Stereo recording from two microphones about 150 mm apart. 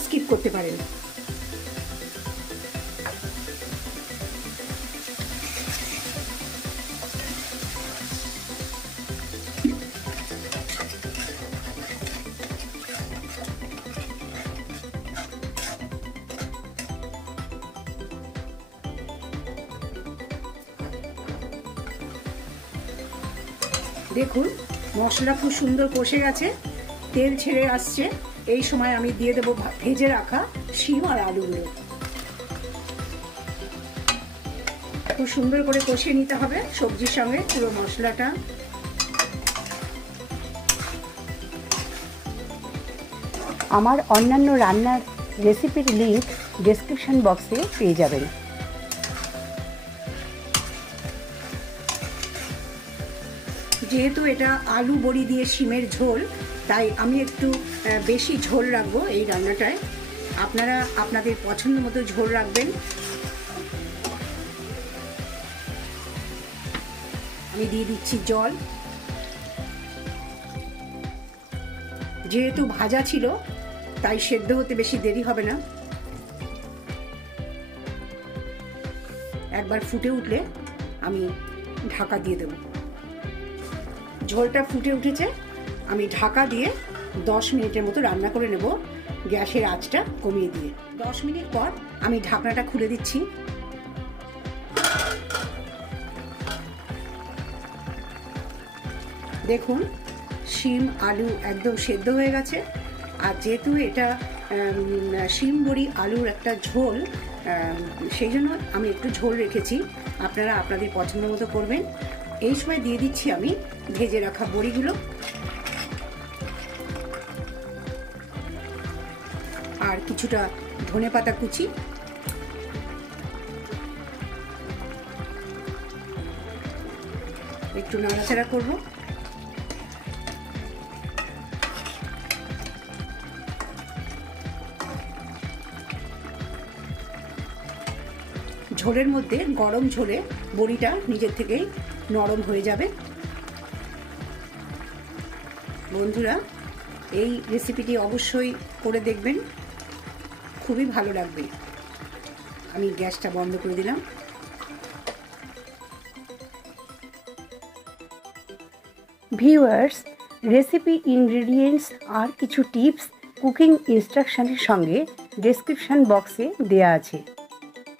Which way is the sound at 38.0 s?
90° right.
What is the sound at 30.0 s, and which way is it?
Speech, 65° right (ahead or behind).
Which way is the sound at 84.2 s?
65° right (ahead or behind).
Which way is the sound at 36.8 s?
90° right.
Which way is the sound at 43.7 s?
Centre (ahead or behind).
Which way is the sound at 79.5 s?
85° right.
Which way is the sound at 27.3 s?
65° right (ahead or behind).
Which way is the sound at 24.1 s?
80° right.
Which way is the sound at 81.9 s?
70° right (ahead or behind).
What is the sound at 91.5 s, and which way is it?
Speech, 80° right.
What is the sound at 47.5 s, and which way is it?
Speech, 10° right (ahead or behind).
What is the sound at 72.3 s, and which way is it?
Speech, 65° right (ahead or behind).